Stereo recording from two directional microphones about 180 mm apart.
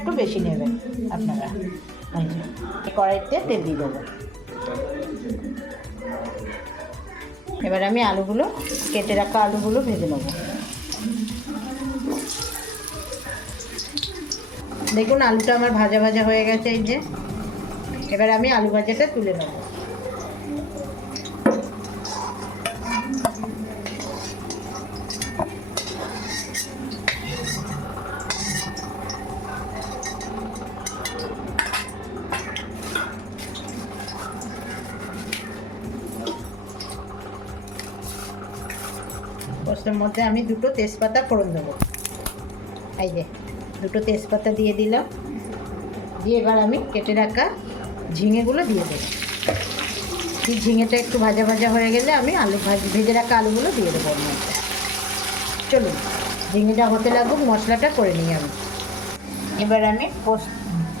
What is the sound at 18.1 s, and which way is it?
A woman's voice, 60° left (ahead or behind).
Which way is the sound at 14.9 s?
55° left (ahead or behind).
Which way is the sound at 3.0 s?
15° right (ahead or behind).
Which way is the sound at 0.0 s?
Centre (ahead or behind).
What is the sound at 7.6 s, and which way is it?
Speech, centre (ahead or behind).